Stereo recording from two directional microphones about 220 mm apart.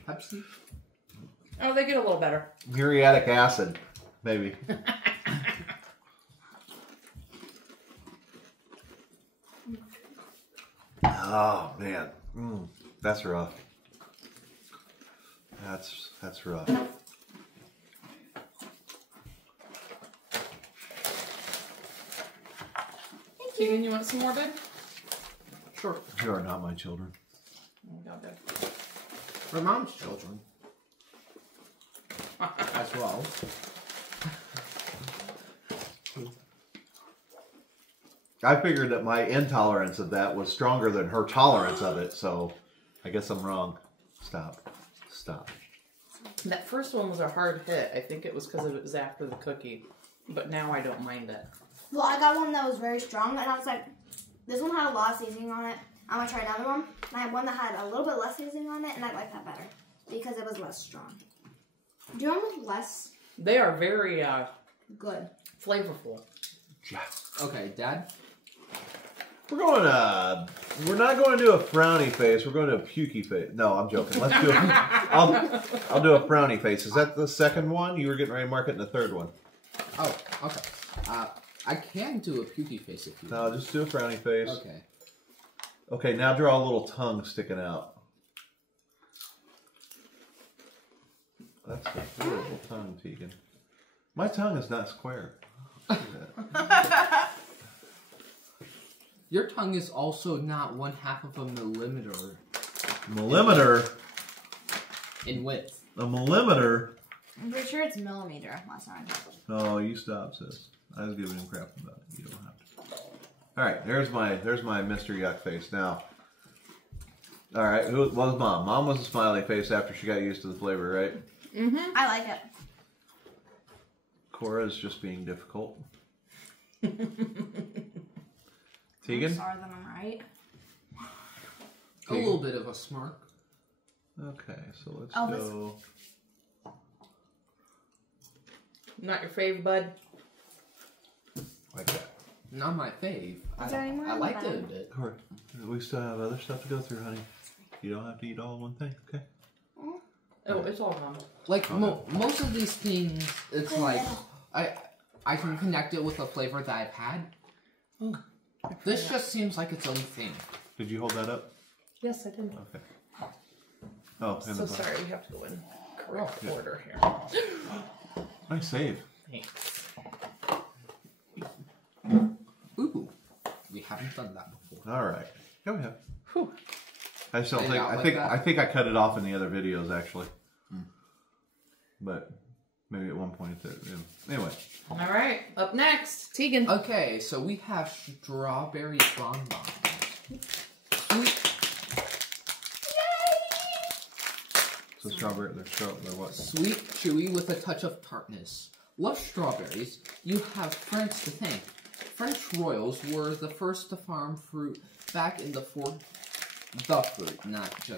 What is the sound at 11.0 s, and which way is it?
Speech, centre (ahead or behind).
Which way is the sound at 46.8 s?
55° right (ahead or behind).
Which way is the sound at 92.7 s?
5° right (ahead or behind).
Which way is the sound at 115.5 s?
5° right (ahead or behind).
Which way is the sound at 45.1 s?
Centre (ahead or behind).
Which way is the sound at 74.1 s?
50° right (ahead or behind).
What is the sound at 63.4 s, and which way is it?
Speech, 55° right (ahead or behind).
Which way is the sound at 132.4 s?
15° right (ahead or behind).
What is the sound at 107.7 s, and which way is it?
Speech, 10° left (ahead or behind).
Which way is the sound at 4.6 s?
55° right (ahead or behind).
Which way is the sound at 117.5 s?
5° right (ahead or behind).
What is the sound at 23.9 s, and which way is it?
Speech, 55° right (ahead or behind).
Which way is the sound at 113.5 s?
5° right (ahead or behind).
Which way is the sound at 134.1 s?
5° right (ahead or behind).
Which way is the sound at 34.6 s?
50° right (ahead or behind).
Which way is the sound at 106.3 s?
10° right (ahead or behind).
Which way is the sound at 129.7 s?
5° left (ahead or behind).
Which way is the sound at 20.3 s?
55° right (ahead or behind).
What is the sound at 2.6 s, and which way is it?
Speech, centre (ahead or behind).